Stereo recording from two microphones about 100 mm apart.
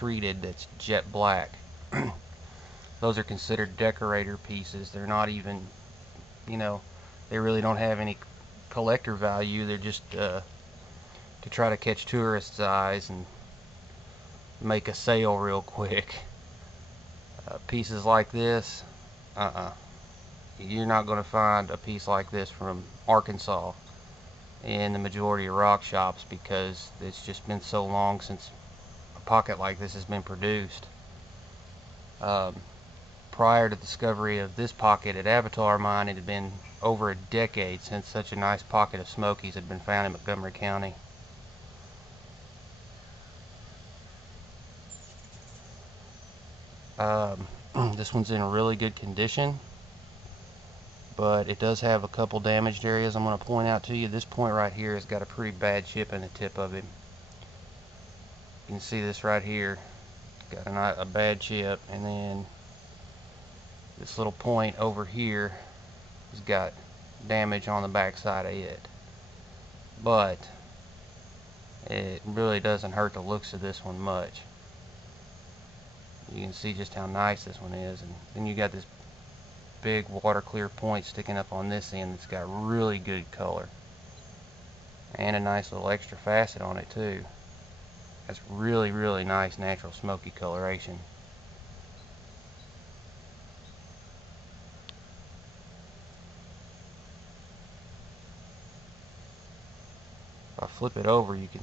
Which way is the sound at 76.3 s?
50° right (ahead or behind).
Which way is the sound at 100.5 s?
45° right (ahead or behind).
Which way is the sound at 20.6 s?
40° right (ahead or behind).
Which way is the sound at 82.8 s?
40° right (ahead or behind).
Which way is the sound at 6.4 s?
20° right (ahead or behind).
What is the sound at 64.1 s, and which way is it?
Speech, 35° right (ahead or behind).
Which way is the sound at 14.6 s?
30° right (ahead or behind).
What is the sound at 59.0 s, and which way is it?
Speech, 35° right (ahead or behind).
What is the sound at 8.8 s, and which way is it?
Speech, 35° right (ahead or behind).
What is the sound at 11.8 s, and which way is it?
Speech, 45° right (ahead or behind).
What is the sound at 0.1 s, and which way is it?
Speech, 55° right (ahead or behind).